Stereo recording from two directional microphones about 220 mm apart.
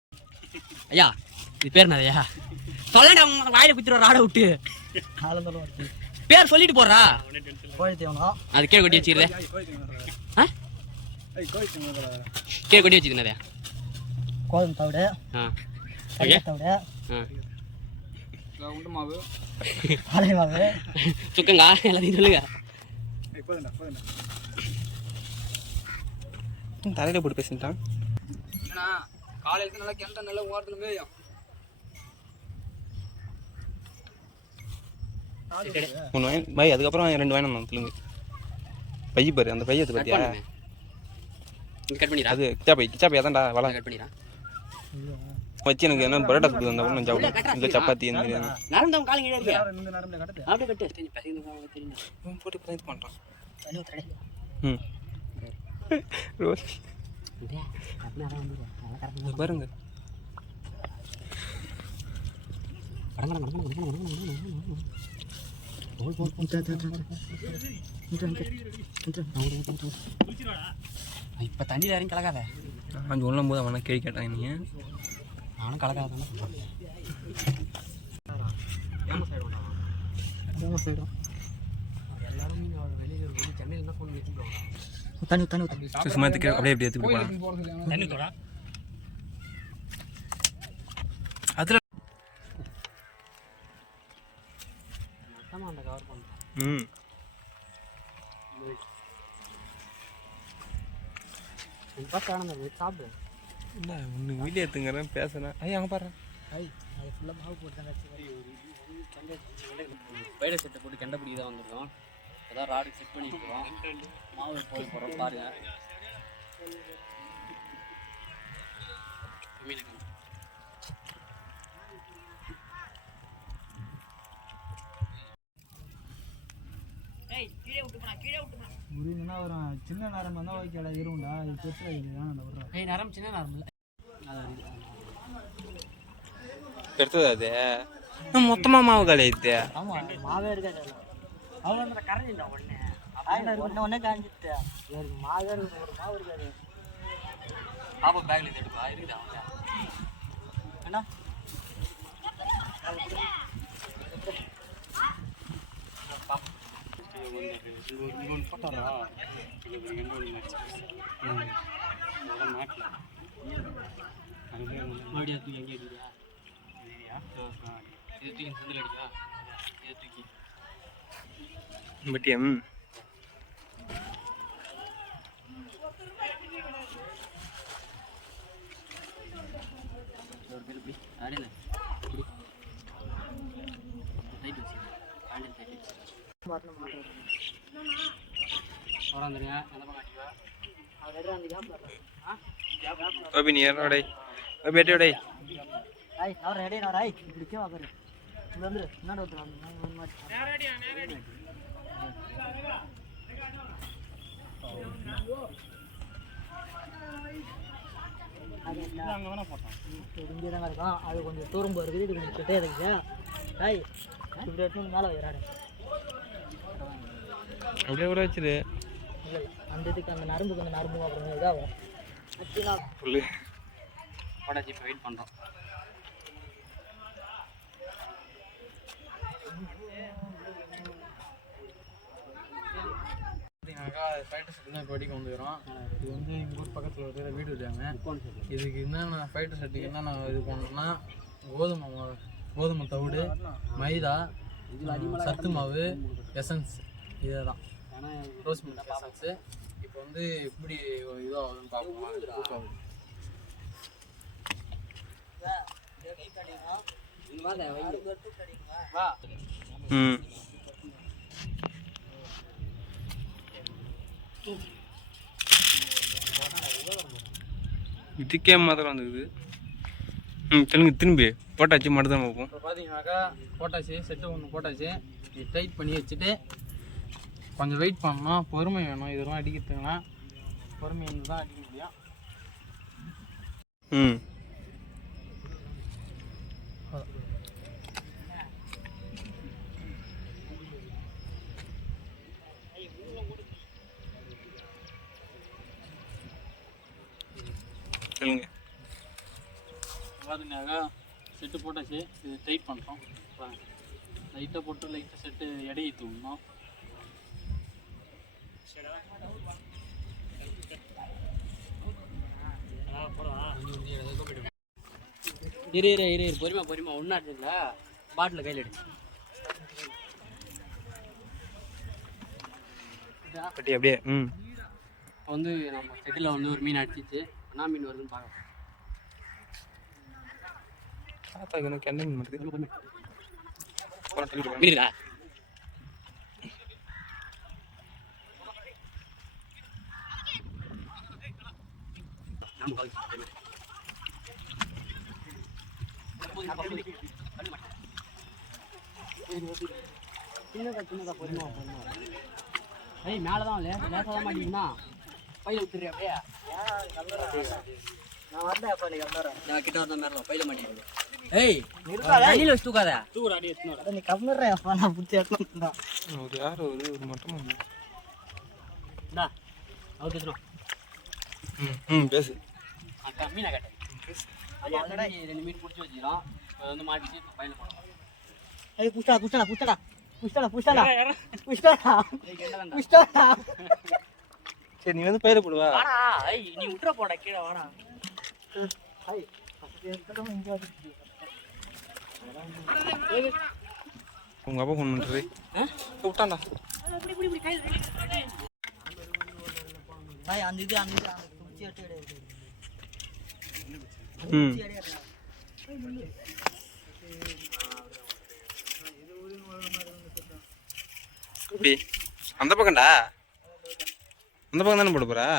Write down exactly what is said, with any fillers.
ஐயா இது பேர் என்னதையா சொல்லடா உங்க வாயில குத்திர ராட விட்டு பேர் சொல்லிட்டு போறா அது கீழே கொட்டி வச்சுக்கிறே கீழே கொட்டி வச்சுக்கிறேன் கோதுமை தவிடு தவிடு மாவு மாவு சுக்கங்கா எல்லாத்தையும் சொல்லுங்க தலையில போட்டு பேசிட்டான் காலையில நல்லா கிணத்த நல்லா ஓரத்துல மேயும் மூணு வாயின் பாய் அதுக்கப்புறம் ரெண்டு வாயின் நான் சொல்லுங்க பைய பாரு அந்த பையத்தை பத்தியா கட் பண்ணிடா அது கிச்சா பை கிச்சா பை அதான்டா வள கட் பண்ணிடா வச்சு எனக்கு என்ன பரோட்டா கொடுத்து அந்த ஒண்ணு சாப்பிடு இல்ல சப்பாத்தி இந்த நரம்பம் கால் கீழ இருக்கு இந்த நரம்பல கட்டு அப்படியே கட்டு தெரிஞ்சு பசிந்து போக தெரியும் இவன் போட்டு பிரேட் பண்றான் ஹலோ தரே ம் ரோஸ் டேய் அப்பனா வந்து நல்லா பாருங்க கடங்கட கடங்கட கடங்கட கடங்கட போல் போல் போல் தா தா இங்க இங்க இங்க இப்ப தண்ணில இறங்கி கலக்காத நான் சொல்லும்போது அவன கேள்வி கேட்டான் நீ நானும் கலக்காதானே சொல்றேன் ஏமா சைடு வந்தா ஏமா சைடு எல்லாரும் நீங்க வெளிய வெளிய சென்னையில தான் போன் வெச்சிட்டு தண்ணி தண்ணி தண்ணி சும்மா எடுத்து அப்படியே அப்படியே எடுத்து போடா தண்ணி தோடா அதுல மொத்தமா அந்த கவர் பண்ணு ம் பாத்தானே சாப்பிடு இல்ல ஒண்ணு வீடியோ எடுத்துங்கறேன் பேசறேன் ஐ அங்க பாரு ஐ அது ஃபுல்லா மாவு போட்டு தான் வச்சு ஒரு கெண்ட பைட செட் போட்டு கெண்ட பிடி தான் வந்திருக்கோம் அத ராட் செட் பண்ணிக்கிறோம் மாவு போய் போறோம் பாருங்க ஏய் கீழே விட்டு போடா கீழே விட்டு போடா முறினா வரும் சின்ன நரம் வந்தா ஓகேடா இருண்டா இது பெருசா இதுதான் நான் வர்றேன் ஏய் நரம் சின்ன நரம் இல்ல பெருசா அது மொத்தமா மாவு காலையிட்டே ஆமா மாவே இருக்காது அவ வந்து கரண்டிடா ஒண்ணே ஆயிடா ஒண்ணே ஒண்ணே காஞ்சிட்டே ஒரு மாவே இருக்கு ஒரு மாவு இருக்காது பாப்பா பேக்ல இருந்து எடுப்பா இருக்குடா என்ன இன்னொன்று போட்டாரா இது இன்னொன்று மேட்ச் மாட்டில் அங்கே மறுபடியும் தூக்கி அங்கே எடுக்கிறியா இது தூக்கி சந்தில் அடிக்கா இதை தூக்கி பட்டியம் ஒரு பேர் இப்படி ஆடல இப்படி ரைட் வச்சு ஆண்டல் ரைட் வச்சு வந்துருங்க அந்த பக்கம் அடிவா அவரே அந்த கேப் வரலாம் ஆ கேப் அபி நியர் ஓடை அபி பேட்டே ஓடை ஐ நான் ரெடி நான் ஐ இப்படி கேவா பாரு இங்க வந்து என்னடா வந்து நான் மாட்டி நான் ரெடி நான் ரெடி அது அங்க வேணா போட்டான் இங்க தான் இருக்கும் அது கொஞ்சம் தூரம் போறது இது கொஞ்சம் கிட்டே இருக்கு ஐ இப்படி எடுத்து மேல வைறாரு அப்படியே கூட வச்சிரு இல்ல அந்த இதுக்கு அந்த நரம்புக்கு அந்த நரம்பு அப்புறம் இதாகும் அச்சினா புள்ளி போடா ஜி வெயிட் பண்றோம் ஃபைட்டர்ஸ் தான் படிக்க வந்துக்கிறோம். இது வந்து எங்கள் ஊர் பக்கத்தில் ஒரு வீடு இருக்காங்க. இதுக்கு என்னென்ன ஃபைட்டர் செட்டுக்கு என்னென்ன இது பண்ணணும்னா கோதுமை கோதுமை தவிடு, மைதா, சத்து மாவு, எசன்ஸ், இதே தான் ரோஸ் மில்க் எசன்ஸு. இப்போ வந்து எப்படி இதாகுதுன்னு பார்ப்போம். ம் இதுக்கே மாத்திரம் வந்துக்குது. ம் தெலுங்கு திரும்பி போட்டாச்சு மட்டும் தான் பார்ப்போம். இப்போ பார்த்தீங்கன்னாக்கா போட்டாச்சு, செட்டு ஒன்று போட்டாச்சு. இது டைட் பண்ணி வச்சுட்டு கொஞ்சம் வெயிட் பண்ணணும், பொறுமை வேணும். இதெல்லாம் அடிக்கிறதுங்கன்னா பொறுமை இருந்து தான் அடிக்க முடியும். ம் சொல்லுங்க. பார்த்தீங்கன்னாக்கா செட்டு போட்டாச்சு. இது டைட் பண்ணுறோம். லைட்டாக போட்டு லைட்டாக செட்டு எடையை தூங்கணும். இரு இரு இரு பொறுமா பொறுமா ஒன்றா இருக்குங்களா? பாட்டில் கையில் எடுத்து அப்படியே. ம் வந்து நம்ம செட்டில் வந்து ஒரு மீன் அடிச்சிச்சு. என்ன மீன் வருதுன்னு பார்க்கலாம். கெண்டை மீன் வருது. மீனா சின்னதா சின்னதா பொறுமா பொறுமா. ஐய் மேலதான் லேசா லேசா தான் மாட்டீங்கன்னா பையில விட்டுரு. அப்படியே நான் வரல. அப்ப நீ கம்னரா நான் கிட்ட வந்த மேல பையில மாட்டீங்க. ஏய் நிறுத்தா, கையில வச்சு தூக்காத. தூக்குற அடி எடுத்துனோ. அட நீ கம்னரா அப்ப நான் புடிச்சு எடுத்துறேன். ஒரு யார் ஒரு ஒரு மட்டமா டா அவுட் எடுத்துறோம். ம் ம் பேசு. அக்கா மீனா கட்ட பேசு. ஐயா அடடா ரெண்டு மீன் புடிச்சு வச்சிரோம். அது வந்து மாட்டிட்டு பையில போடுறோம். ஏய் புஷ்டா புஷ்டா புஷ்டா புஷ்டா புஷ்டா புஷ்டா ஏய் கெண்டடா புஷ்டா. சரி நீ வந்து பையில போடுவா. வாடா ஐய் நீ உட்ற போடா கீழ வாடா. ஐய் பக்கத்துல இங்க வந்து உங்க அப்பா ஃபோன் பண்றே. விட்டான்டா. அப்படி இப்படி இப்படி கையில பாய் அந்த இது அந்த குச்சி எடுத்து எடு. ம் குச்சி எடு. இது ஊரின் வர மாதிரி வந்து சொல்றேன். அந்த பக்கம்டா. அந்த பக்கம் தானே போட போறா?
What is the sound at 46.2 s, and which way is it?
Speech, 10° right (ahead or behind).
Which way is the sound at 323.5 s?
10° right (ahead or behind).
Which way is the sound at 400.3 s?
30° right (ahead or behind).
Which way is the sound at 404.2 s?
15° right (ahead or behind).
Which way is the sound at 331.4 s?
20° right (ahead or behind).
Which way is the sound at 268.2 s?
10° right (ahead or behind).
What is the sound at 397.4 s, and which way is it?
Speech, 40° right (ahead or behind).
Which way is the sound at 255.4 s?
40° left (ahead or behind).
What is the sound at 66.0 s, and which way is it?
Gargling, 40° right (ahead or behind).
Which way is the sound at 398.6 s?
10° right (ahead or behind).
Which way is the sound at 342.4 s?
45° right (ahead or behind).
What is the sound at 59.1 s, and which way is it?
Speech, 10° right (ahead or behind).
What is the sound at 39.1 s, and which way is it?
Speech, 10° right (ahead or behind).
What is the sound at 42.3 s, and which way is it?
Speech, 10° right (ahead or behind).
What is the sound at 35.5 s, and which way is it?
Speech, 40° right (ahead or behind).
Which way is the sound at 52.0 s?
10° right (ahead or behind).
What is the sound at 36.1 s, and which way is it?
Speech, 15° right (ahead or behind).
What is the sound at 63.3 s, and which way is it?
Gargling, 35° right (ahead or behind).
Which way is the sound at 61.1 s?
10° right (ahead or behind).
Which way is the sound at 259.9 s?
5° right (ahead or behind).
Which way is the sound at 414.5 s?
5° right (ahead or behind).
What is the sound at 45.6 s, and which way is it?
Speech, 10° right (ahead or behind).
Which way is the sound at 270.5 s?
10° right (ahead or behind).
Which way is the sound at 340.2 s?
40° right (ahead or behind).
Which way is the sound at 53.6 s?
35° right (ahead or behind).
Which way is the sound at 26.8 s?
5° right (ahead or behind).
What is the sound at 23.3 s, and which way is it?
Speech, 45° right (ahead or behind).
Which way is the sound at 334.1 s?
10° right (ahead or behind).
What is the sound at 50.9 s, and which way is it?
Speech, 45° right (ahead or behind).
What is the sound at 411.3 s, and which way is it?
Keys jangling, 10° right (ahead or behind).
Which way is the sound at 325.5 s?
20° right (ahead or behind).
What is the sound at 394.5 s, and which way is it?
A man's voice, 10° right (ahead or behind).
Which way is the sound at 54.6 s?
10° right (ahead or behind).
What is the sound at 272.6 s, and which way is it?
Speech, 20° right (ahead or behind).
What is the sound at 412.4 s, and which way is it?
A man's voice, 5° right (ahead or behind).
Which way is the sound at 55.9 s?
5° right (ahead or behind).